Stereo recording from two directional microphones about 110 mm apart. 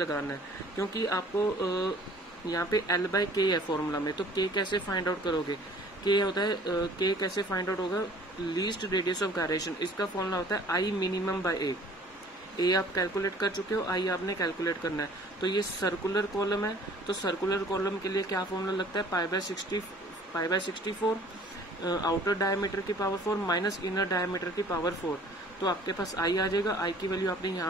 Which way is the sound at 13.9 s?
35° left (ahead or behind).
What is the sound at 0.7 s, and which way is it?
Speech, 30° left (ahead or behind).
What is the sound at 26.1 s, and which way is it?
Speech, 35° left (ahead or behind).